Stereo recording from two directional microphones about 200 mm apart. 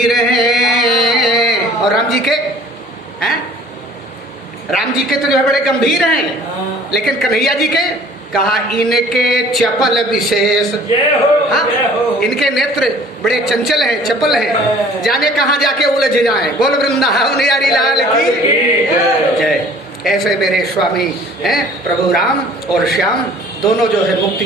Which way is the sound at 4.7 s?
Centre (ahead or behind).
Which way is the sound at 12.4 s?
Centre (ahead or behind).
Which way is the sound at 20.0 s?
Centre (ahead or behind).